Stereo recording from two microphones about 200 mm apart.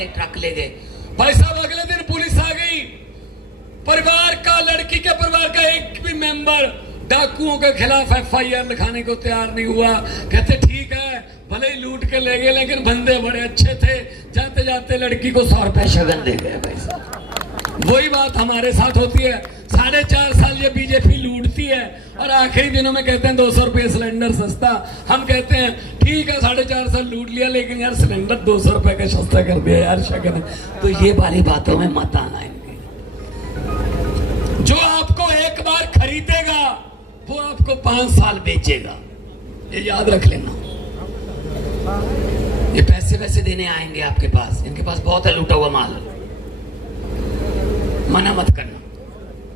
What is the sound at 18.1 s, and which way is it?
Music, 50° right (ahead or behind).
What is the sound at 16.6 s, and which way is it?
Run, 25° right (ahead or behind).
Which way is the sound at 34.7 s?
40° right (ahead or behind).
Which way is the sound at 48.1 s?
45° right (ahead or behind).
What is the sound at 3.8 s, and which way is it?
A man's voice, 50° right (ahead or behind).